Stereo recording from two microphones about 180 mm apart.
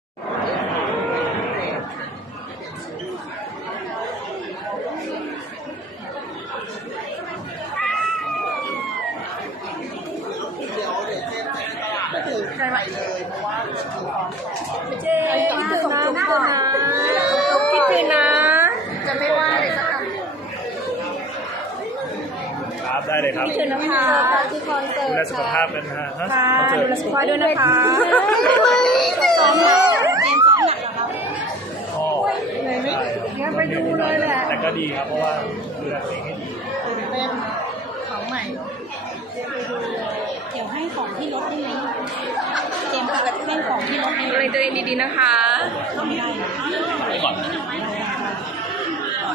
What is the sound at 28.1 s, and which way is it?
Music, 10° left (ahead or behind).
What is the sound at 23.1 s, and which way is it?
Music, 15° left (ahead or behind).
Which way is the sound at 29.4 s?
20° right (ahead or behind).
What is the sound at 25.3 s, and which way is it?
Speech, 5° left (ahead or behind).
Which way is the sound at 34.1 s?
10° right (ahead or behind).